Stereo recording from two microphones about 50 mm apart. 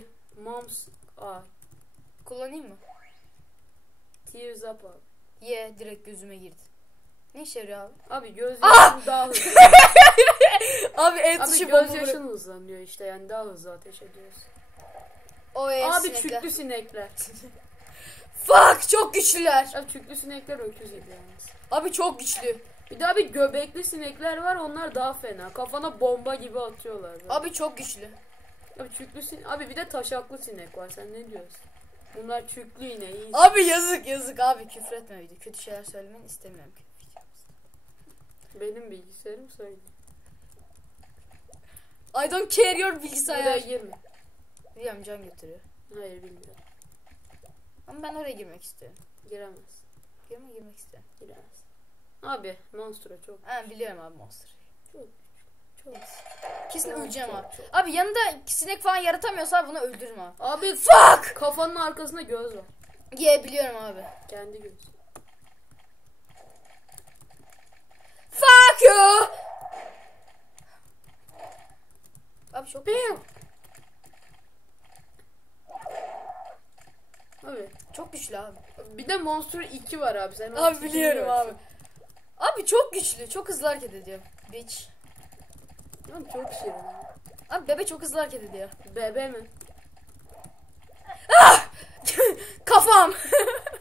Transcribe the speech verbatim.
Moms. Aa. Kullanayım mı? Tears up abi. Ye yeah, direkt gözüme girdi. Ne işe yarıyor abi? Abi gözyaşın daha hızlı. Abi el tuşu gözyaşın hızlanıyor işte yani daha hızlı ateş ediyorsun. O abi sinekler. Çüklü sinekler. Fuck çok güçlüler. Abi çüklü sinekler öküz yedi yalnız. Abi çok güçlü. Bir daha bir göbekli sinekler var onlar daha fena. Kafana bomba gibi atıyorlar. Böyle. Abi çok güçlü. Abi çüklü sinek. Abi bir de taşaklı sinek var sen ne diyorsun? Bunlar çüklü yine iyi. Abi yazık yazık abi küfretme video. Kötü şeyler söylemeni istemiyorum. Benim bilgisayarım söyle. I don't care your bilgisayar. Oraya girme. Biliyorum can götürüyor. Hayır bilmiyorum. Ama ben oraya girmek istiyorum. Giremez. Girme girmek istiyorum. Giremez. Abi Monster'a çok. Ha biliyorum abi Monster. Çok çok. Kesin çok, öleceğim çok, abi. Çok. Abi yanında sinek falan yaratamıyorsa bunu öldürürüm abi. Abi fuck! Kafanın arkasında göz var. Ye yeah, biliyorum abi. Kendi göz. Fuck you! Abi çok güçlü. Abi çok güçlü abi. Bir de Monster iki var abi sen. Abi biliyorum abi. Abi çok güçlü, çok hızlı hareket ediyor. Bitch. Abi çok şirin. Abi bebe çok hızlı hareket ediyor. Bebe mi? Ah! Kafam.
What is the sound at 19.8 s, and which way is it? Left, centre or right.
A woman's voice, left.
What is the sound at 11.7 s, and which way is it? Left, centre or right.
Speech, left.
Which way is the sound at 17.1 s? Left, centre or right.
Centre.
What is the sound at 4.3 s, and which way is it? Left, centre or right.
A woman's voice, left.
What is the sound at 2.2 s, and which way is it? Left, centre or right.
Speech, centre.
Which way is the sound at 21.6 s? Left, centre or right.
Centre.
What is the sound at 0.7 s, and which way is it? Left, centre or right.
A woman's voice, left.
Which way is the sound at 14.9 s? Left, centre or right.
Centre.